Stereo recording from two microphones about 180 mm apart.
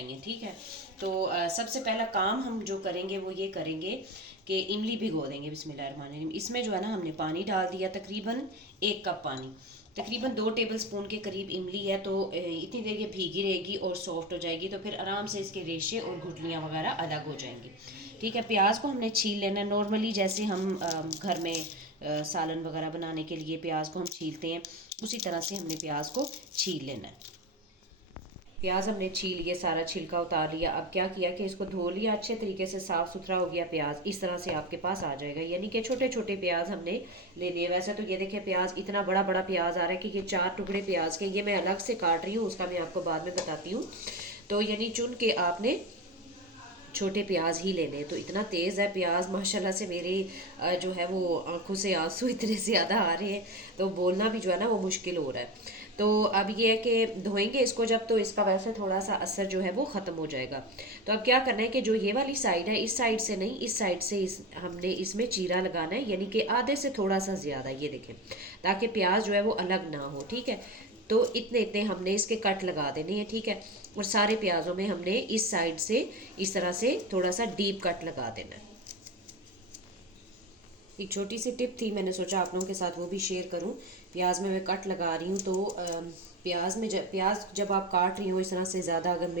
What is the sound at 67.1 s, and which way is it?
A woman's voice, 60° right (ahead or behind).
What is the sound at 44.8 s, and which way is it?
A woman's voice, 55° right (ahead or behind).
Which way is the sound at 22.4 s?
55° right (ahead or behind).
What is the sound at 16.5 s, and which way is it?
Speech, 50° right (ahead or behind).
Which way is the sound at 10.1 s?
60° right (ahead or behind).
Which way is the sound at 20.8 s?
40° right (ahead or behind).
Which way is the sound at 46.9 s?
55° right (ahead or behind).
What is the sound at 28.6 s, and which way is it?
Speech, 65° right (ahead or behind).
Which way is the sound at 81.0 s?
60° right (ahead or behind).